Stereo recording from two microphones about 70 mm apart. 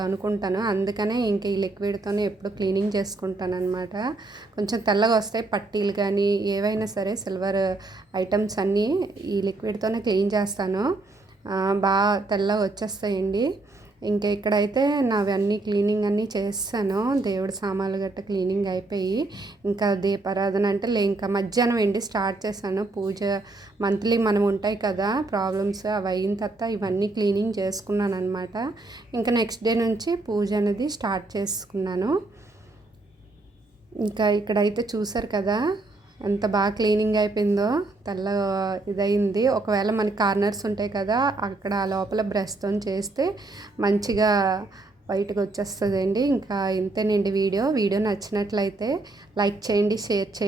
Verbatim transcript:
అనుకుంటాను. అందుకనే ఇంక ఈ లిక్విడ్తోనే ఎప్పుడు క్లీనింగ్ చేసుకుంటాను అనమాట. కొంచెం తెల్లగా వస్తాయి పట్టీలు కానీ ఏవైనా సరే సిల్వర్ ఐటమ్స్ అన్నీ ఈ లిక్విడ్తోనే క్లీన్ చేస్తాను. బాగా తెల్లగా వచ్చేస్తాయండి. ఇంకా ఇక్కడైతే నావన్నీ క్లీనింగ్ అన్నీ చేస్తాను. దేవుడి సామాన్లు గట్ట క్లీనింగ్ అయిపోయి ఇంకా దీపారాధన అంటే లే ఇంకా మధ్యాహ్నం ఏంటి స్టార్ట్ చేశాను. పూజ మంత్లీ మనం ఉంటాయి కదా ప్రాబ్లమ్స్, అవి అయిన తర్వాత ఇవన్నీ క్లీనింగ్ చేసుకున్నాను అనమాట. ఇంకా నెక్స్ట్ డే నుంచి పూజ అనేది స్టార్ట్ చేసుకున్నాను. ఇంకా ఇక్కడైతే చూసారు కదా ఎంత బాగా క్లీనింగ్ అయిపోయిందో, తెల్ల ఇదయింది. ఒకవేళ మనకి కార్నర్స్ ఉంటాయి కదా అక్కడ లోపల బ్రష్తో చేస్తే మంచిగా బయటకు వచ్చేస్తుందండి. ఇంకా ఇంతేనండి వీడియో. వీడియో నచ్చినట్లయితే లైక్ చేయండి, షేర్ చేయండి.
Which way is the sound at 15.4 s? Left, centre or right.
Right.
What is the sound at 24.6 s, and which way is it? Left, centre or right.
A woman's voice, right.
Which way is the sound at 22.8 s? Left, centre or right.
Right.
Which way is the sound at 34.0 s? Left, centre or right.
Right.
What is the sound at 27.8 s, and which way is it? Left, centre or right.
Speech, right.